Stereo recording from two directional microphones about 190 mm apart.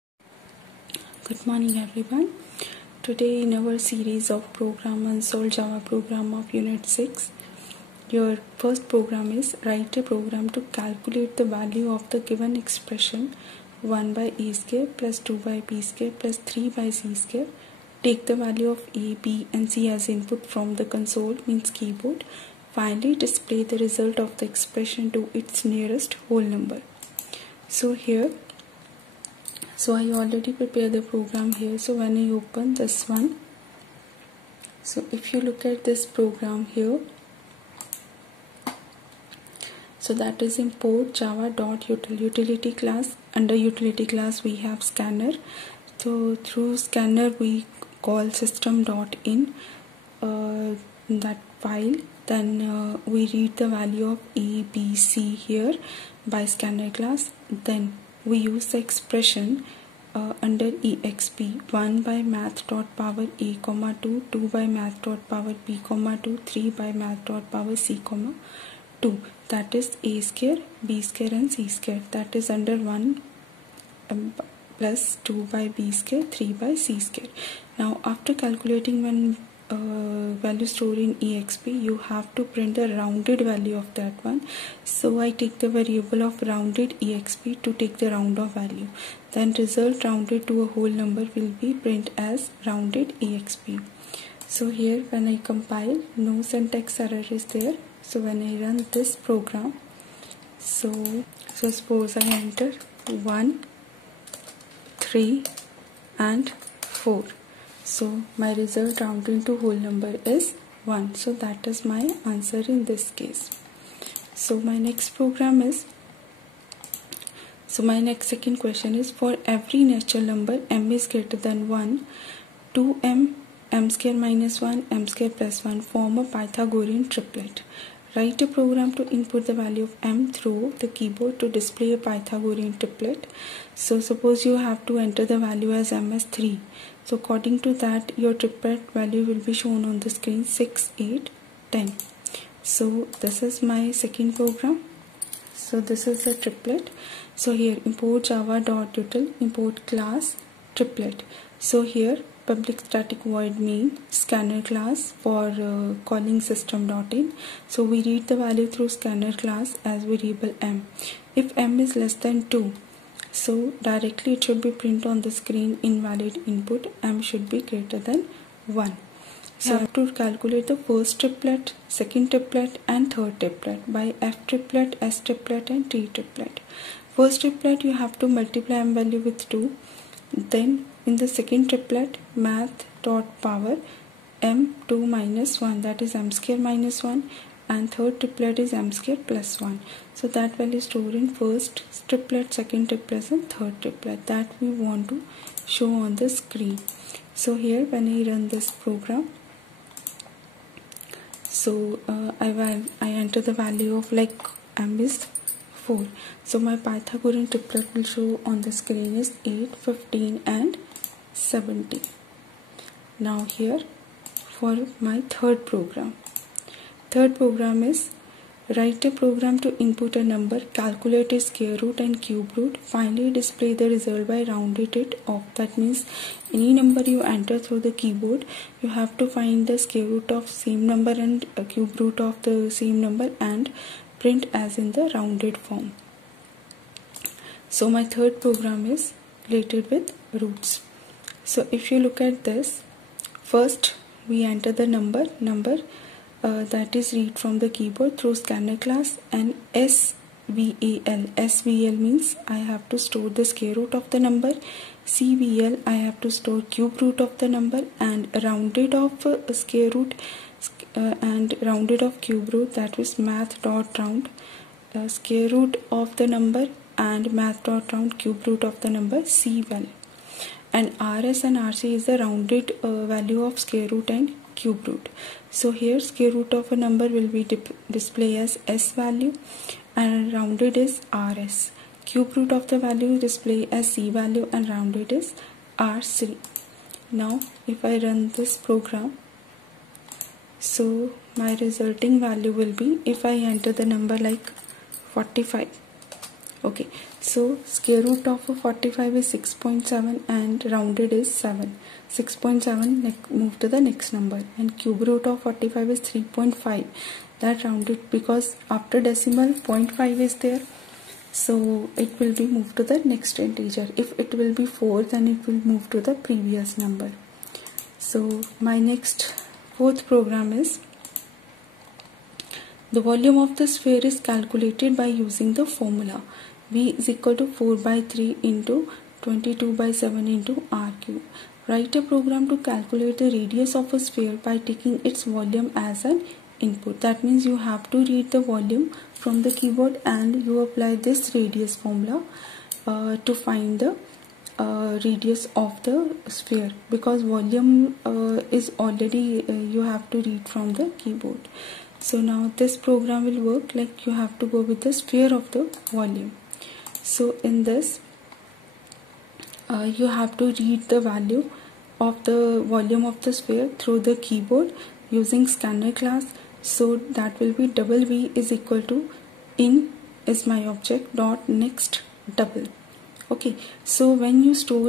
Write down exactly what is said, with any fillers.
Good morning everyone. Today in our series of program Unsolved Java program of unit six, your first program is write a program to calculate the value of the given expression one by a square plus two by b square plus three by c square. Take the value of a, b and c as input from the console, means keyboard. Finally display the result of the expression to its nearest whole number. So here So I already prepared the program here. So when I open this one, so if you look at this program here, so that is import java.util utility class. Under utility class we have scanner. So through scanner we call system.in uh, that file. Then uh, we read the value of a, b, c here by scanner class. Then we use the expression uh, under exp one by math dot power a comma two, two by math dot power b comma two, three by math dot power c comma two. That is a square, b square and c square. That is under one um, plus two by b square, three by c square. Now after calculating when uh, value stored in exp, you have to print the rounded value of that one. So I take the variable of rounded exp to take the round of value. Then result rounded to a whole number will be print as rounded exp. So here when I compile, no syntax error is there. So when I run this program, so so suppose I enter one, three and four. So my result rounded to whole number is one. So that is my answer in this case. So my next program is, so my next second question is, for every natural number m is greater than one, two m, m square minus one, m square plus one form a Pythagorean triplet. Write a program to input the value of m through the keyboard to display a Pythagorean triplet. So suppose you have to enter the value as m as three. So according to that, your triplet value will be shown on the screen six, eight, ten. So this is my second program. So this is a triplet. So here import java.util, import class triplet. So here public static void main scanner class for uh, calling system.in. So we read the value through scanner class as variable m. If m is less than two, so directly it should be print on the screen invalid input, m should be greater than one. So I have to calculate the first triplet, second triplet and third triplet by f triplet, s triplet and t triplet. First triplet you have to multiply m value with two. Then in the second triplet, math dot power m two minus one, that is m square minus one, and third triplet is m square plus one. So that value is stored in first triplet, second triplet and third triplet that we want to show on the screen. So here when I run this program, So uh, I, I enter the value of like m is four. So my Pythagorean triplet will show on the screen is eight, fifteen and seventeen. Now here for my third program. Third program is write a program to input a number, calculate its square root and cube root, finally display the result by rounding it off. That means any number you enter through the keyboard, you have to find the square root of same number and a cube root of the same number and print as in the rounded form. So my third program is related with roots. So if you look at this, first we enter the number, number Uh, that is read from the keyboard through scanner class, and S V A L. S V L means I have to store the square root of the number. C V L I have to store cube root of the number, and rounded of uh, square root uh, and rounded of cube root, that is math dot round uh, square root of the number and math dot round cube root of the number C V L. And R S and R C is the rounded uh, value of square root and cube root. So here square root of a number will be display as S value and rounded is R S. Cube root of the value display as C value and rounded is R C. Now if I run this program, so my resulting value will be, if I enter the number like forty-five. Okay, so square root of forty-five is six point seven and rounded is seven. six point seven, move to the next number, and cube root of forty-five is three point five. That rounded because after decimal zero point five is there, so it will be moved to the next integer. If it will be four, then it will move to the previous number. So my next fourth program is the volume of the sphere is calculated by using the formula V is equal to four by three into twenty-two by seven into R cube. Write a program to calculate the radius of a sphere by taking its volume as an input. That means you have to read the volume from the keyboard and you apply this radius formula uh, to find the uh, radius of the sphere, because volume uh, is already uh, you have to read from the keyboard. So now this program will work like you have to go with the sphere of the volume. So in this uh, you have to read the value of the volume of the sphere through the keyboard using scanner class. So that will be double V is equal to in is my object dot next double. Okay, so when you store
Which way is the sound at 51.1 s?
35° right (ahead or behind).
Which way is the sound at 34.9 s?
15° right (ahead or behind).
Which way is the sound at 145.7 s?
20° right (ahead or behind).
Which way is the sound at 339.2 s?
15° right (ahead or behind).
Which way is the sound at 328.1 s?
25° right (ahead or behind).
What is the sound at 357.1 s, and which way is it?
Speech, 30° right (ahead or behind).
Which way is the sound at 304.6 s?
25° right (ahead or behind).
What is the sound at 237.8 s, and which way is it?
Speech, 40° right (ahead or behind).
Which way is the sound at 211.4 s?
25° right (ahead or behind).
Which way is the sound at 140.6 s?
35° right (ahead or behind).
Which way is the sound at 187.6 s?
30° right (ahead or behind).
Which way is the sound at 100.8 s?
30° right (ahead or behind).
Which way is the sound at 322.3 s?
30° right (ahead or behind).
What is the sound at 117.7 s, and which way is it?
Speech, 35° right (ahead or behind).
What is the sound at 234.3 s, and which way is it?
Speech, 30° right (ahead or behind).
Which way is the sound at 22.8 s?
35° right (ahead or behind).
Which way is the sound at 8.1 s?
35° right (ahead or behind).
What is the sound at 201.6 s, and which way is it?
Speech, 35° right (ahead or behind).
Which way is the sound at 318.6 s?
20° right (ahead or behind).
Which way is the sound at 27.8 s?
35° right (ahead or behind).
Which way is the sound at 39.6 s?
25° right (ahead or behind).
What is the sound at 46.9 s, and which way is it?
A woman's voice, 35° right (ahead or behind).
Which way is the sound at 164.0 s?
30° right (ahead or behind).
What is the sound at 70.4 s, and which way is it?
Speech, 35° right (ahead or behind).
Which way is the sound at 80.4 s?
35° right (ahead or behind).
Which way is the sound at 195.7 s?
30° right (ahead or behind).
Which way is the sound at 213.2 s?
25° right (ahead or behind).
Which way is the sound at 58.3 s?
35° right (ahead or behind).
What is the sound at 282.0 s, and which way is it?
Speech, 35° right (ahead or behind).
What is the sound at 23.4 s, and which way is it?
Speech, 35° right (ahead or behind).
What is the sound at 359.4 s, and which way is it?
Speech, 25° right (ahead or behind).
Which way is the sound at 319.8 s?
30° right (ahead or behind).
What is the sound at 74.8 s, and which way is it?
Speech, 35° right (ahead or behind).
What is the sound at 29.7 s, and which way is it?
Speech, 20° right (ahead or behind).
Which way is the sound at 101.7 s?
40° right (ahead or behind).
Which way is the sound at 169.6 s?
35° right (ahead or behind).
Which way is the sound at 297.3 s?
25° right (ahead or behind).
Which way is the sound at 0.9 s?
35° right (ahead or behind).